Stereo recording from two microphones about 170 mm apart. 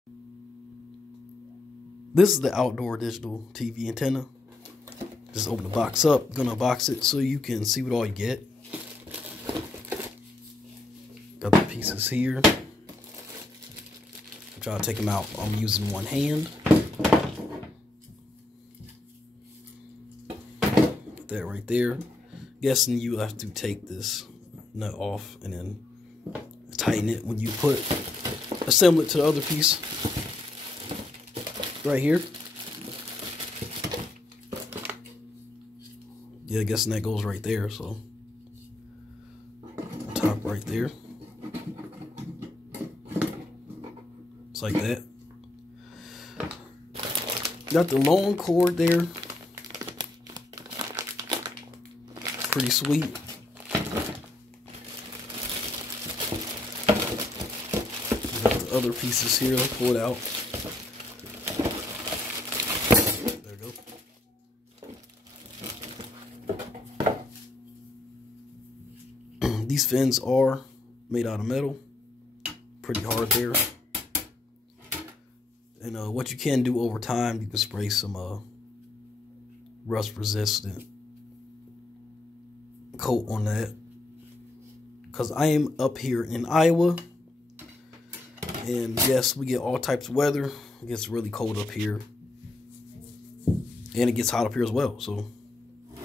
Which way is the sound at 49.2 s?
25° right (ahead or behind).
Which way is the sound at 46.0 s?
Centre (ahead or behind).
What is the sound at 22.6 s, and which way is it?
Speech, centre (ahead or behind).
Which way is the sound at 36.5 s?
Centre (ahead or behind).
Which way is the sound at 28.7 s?
Centre (ahead or behind).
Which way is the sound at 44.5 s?
Centre (ahead or behind).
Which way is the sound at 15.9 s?
5° right (ahead or behind).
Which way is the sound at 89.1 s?
Centre (ahead or behind).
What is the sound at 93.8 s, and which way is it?
Speech, centre (ahead or behind).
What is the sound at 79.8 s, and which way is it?
Speech, centre (ahead or behind).